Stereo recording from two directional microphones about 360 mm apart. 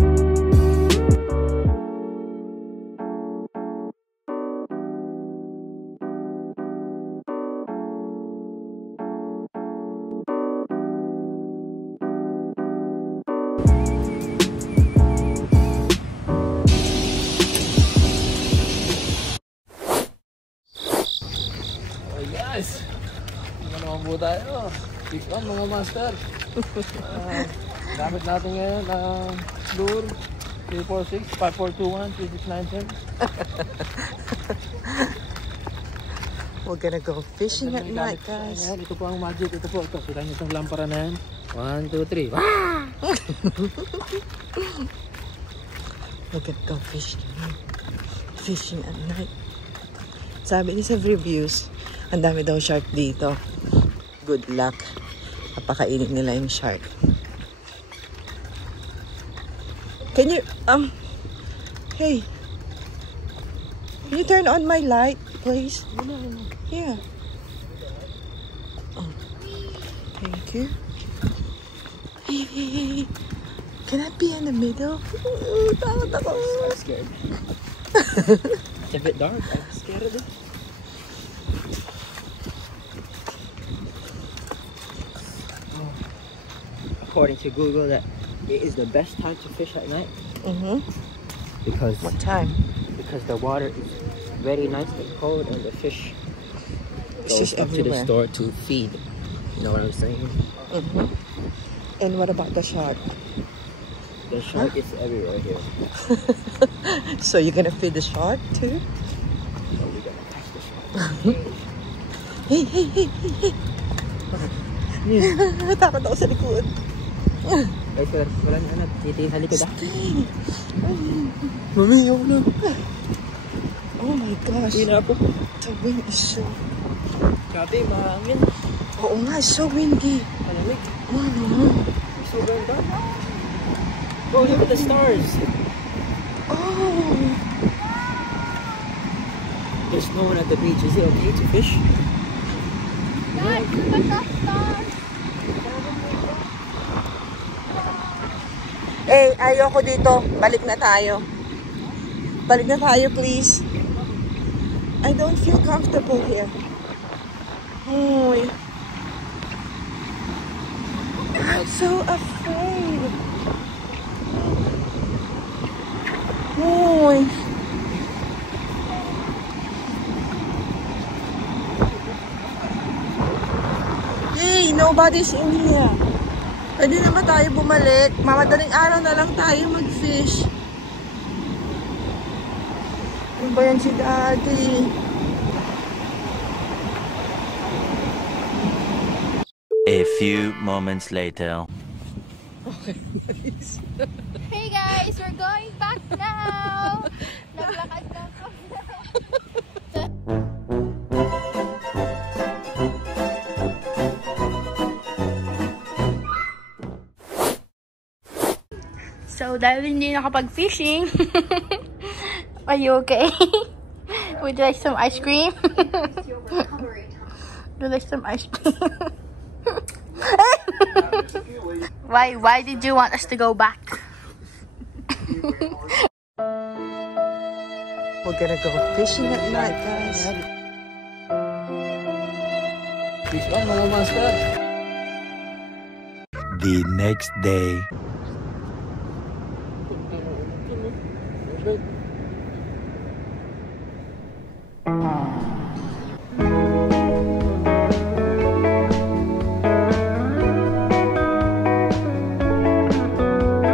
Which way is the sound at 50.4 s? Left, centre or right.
Centre.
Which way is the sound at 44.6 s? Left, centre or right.
Centre.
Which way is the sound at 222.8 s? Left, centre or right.
Centre.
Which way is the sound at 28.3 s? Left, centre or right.
Centre.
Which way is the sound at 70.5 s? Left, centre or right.
Centre.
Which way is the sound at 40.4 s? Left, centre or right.
Centre.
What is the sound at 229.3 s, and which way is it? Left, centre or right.
A woman's voice, centre.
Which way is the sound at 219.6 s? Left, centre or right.
Centre.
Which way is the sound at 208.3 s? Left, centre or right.
Centre.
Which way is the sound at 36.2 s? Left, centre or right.
Centre.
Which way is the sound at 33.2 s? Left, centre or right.
Centre.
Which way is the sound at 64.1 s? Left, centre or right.
Centre.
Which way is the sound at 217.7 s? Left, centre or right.
Centre.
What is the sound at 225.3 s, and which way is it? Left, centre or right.
Speech, centre.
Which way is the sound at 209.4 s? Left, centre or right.
Centre.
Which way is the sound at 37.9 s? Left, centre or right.
Centre.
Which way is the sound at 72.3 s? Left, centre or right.
Centre.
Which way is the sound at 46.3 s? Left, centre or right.
Centre.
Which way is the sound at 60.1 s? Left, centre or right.
Centre.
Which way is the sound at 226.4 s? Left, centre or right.
Centre.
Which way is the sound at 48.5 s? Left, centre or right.
Centre.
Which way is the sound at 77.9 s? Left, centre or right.
Centre.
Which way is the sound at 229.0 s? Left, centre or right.
Centre.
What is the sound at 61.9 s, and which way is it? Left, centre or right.
Speech, centre.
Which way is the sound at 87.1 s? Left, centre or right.
Left.